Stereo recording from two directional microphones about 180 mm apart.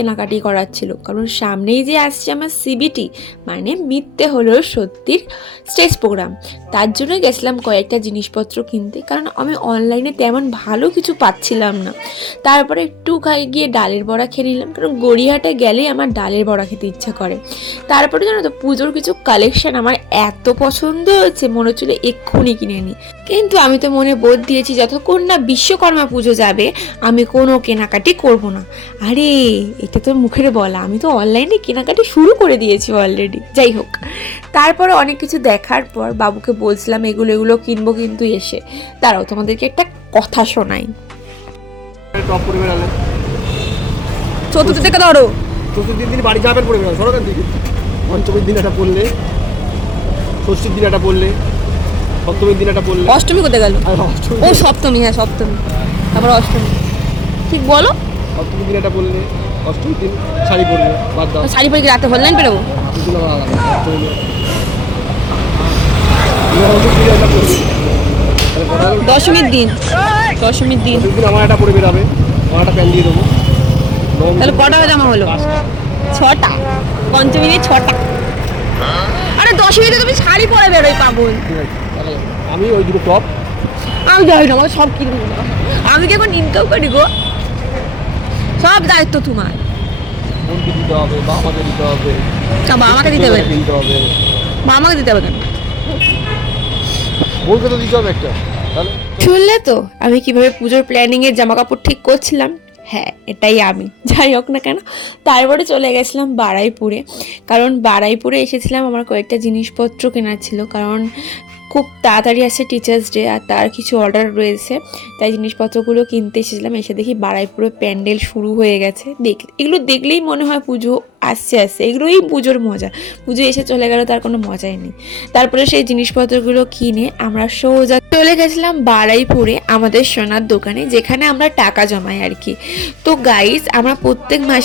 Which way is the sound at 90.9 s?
30° right (ahead or behind).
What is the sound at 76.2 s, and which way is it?
Speech, 40° right (ahead or behind).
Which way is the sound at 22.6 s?
35° left (ahead or behind).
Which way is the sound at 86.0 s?
90° right.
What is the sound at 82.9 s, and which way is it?
Speech, 45° right (ahead or behind).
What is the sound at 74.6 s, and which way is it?
Speech, 45° right (ahead or behind).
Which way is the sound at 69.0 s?
35° right (ahead or behind).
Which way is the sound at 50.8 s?
15° right (ahead or behind).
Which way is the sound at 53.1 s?
30° right (ahead or behind).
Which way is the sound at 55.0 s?
20° right (ahead or behind).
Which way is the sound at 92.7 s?
90° right.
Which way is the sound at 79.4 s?
60° right (ahead or behind).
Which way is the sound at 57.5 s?
30° right (ahead or behind).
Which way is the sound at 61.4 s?
25° right (ahead or behind).